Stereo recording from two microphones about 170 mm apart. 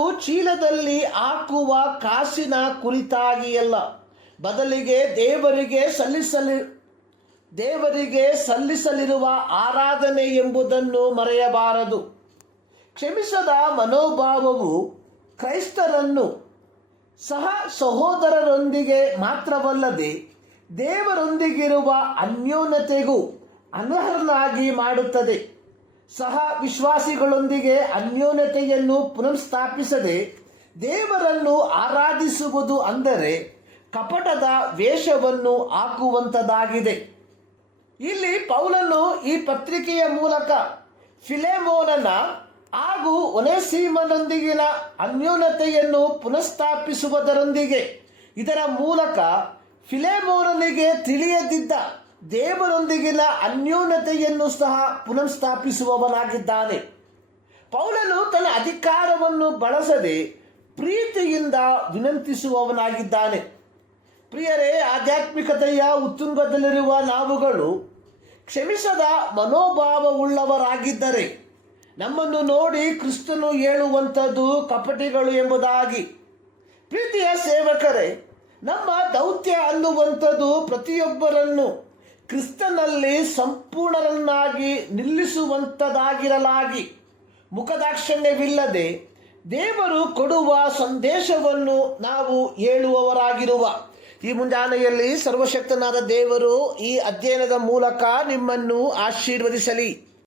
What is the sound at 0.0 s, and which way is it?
A man's voice, 30° right (ahead or behind).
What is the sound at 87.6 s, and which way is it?
A man's voice, 35° right (ahead or behind).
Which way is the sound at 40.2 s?
30° right (ahead or behind).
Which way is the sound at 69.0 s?
30° right (ahead or behind).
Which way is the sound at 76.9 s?
30° right (ahead or behind).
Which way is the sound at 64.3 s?
35° right (ahead or behind).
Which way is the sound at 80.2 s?
30° right (ahead or behind).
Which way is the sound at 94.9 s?
30° right (ahead or behind).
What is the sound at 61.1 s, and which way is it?
A man's voice, 35° right (ahead or behind).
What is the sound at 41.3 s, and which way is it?
Speech, 35° right (ahead or behind).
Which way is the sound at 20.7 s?
25° right (ahead or behind).